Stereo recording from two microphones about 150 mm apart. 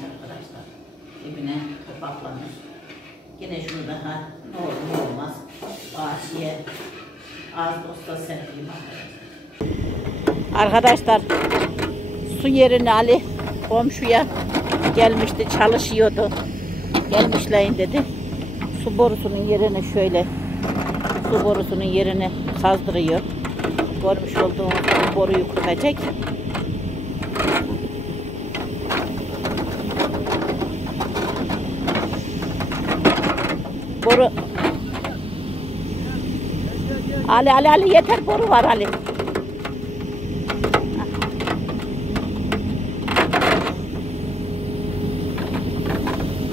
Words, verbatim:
arkadaşlar. Dibine kapaklanır. Yine şunu daha ne olur ne olmaz bahçeye az da olsa serpeyim arkadaşlar. Arkadaşlar su yerine Ali komşuya gelmişti, çalışıyordu. Gelmişleyin dedi. Su borusunun yerine şöyle su borusunun yerine kazdırıyor. Görmüş olduğunuz boruyu kuracak. Boru. Ali Ali Ali yeter, boru var Ali.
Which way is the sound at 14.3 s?
20° right (ahead or behind).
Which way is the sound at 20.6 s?
30° left (ahead or behind).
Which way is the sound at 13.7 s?
5° left (ahead or behind).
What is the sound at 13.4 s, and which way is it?
Vehicle, 20° right (ahead or behind).